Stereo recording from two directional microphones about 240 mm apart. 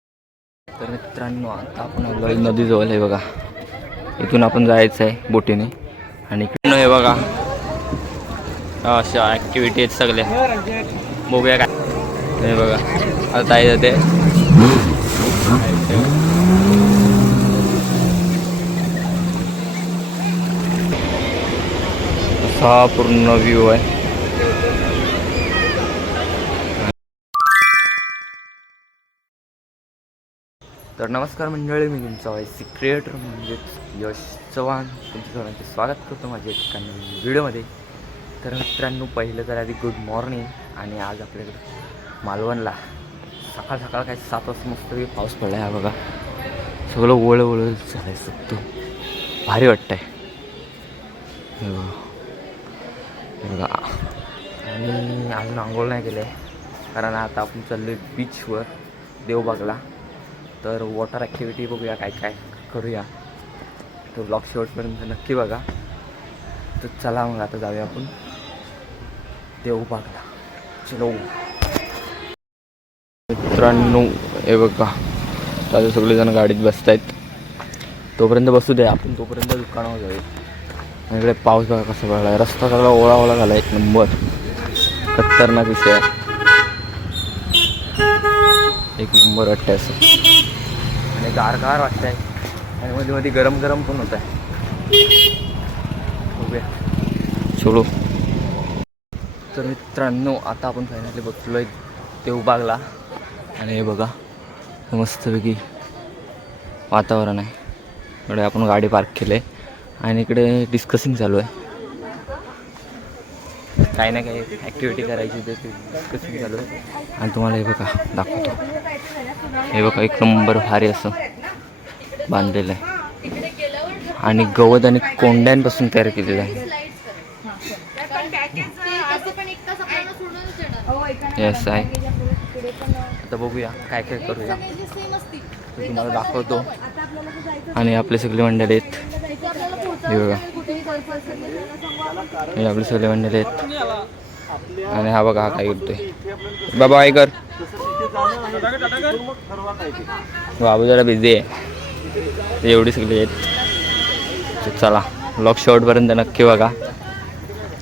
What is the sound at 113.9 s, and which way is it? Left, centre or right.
Speech, centre.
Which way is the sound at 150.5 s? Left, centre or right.
Centre.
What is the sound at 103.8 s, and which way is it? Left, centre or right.
Speech, centre.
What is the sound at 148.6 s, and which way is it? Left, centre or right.
Speech, left.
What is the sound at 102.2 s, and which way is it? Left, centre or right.
Speech, centre.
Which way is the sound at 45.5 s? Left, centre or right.
Centre.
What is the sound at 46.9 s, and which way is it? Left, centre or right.
A man's voice, centre.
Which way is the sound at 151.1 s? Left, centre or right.
Centre.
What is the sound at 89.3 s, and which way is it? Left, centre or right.
Speech, centre.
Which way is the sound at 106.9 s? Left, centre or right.
Centre.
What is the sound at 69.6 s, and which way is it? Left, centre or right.
Speech, centre.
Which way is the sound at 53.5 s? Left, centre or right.
Centre.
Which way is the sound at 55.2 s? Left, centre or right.
Centre.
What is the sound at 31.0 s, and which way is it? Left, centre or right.
Speech, centre.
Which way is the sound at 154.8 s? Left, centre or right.
Centre.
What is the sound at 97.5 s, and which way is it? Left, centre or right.
Vehicle, centre.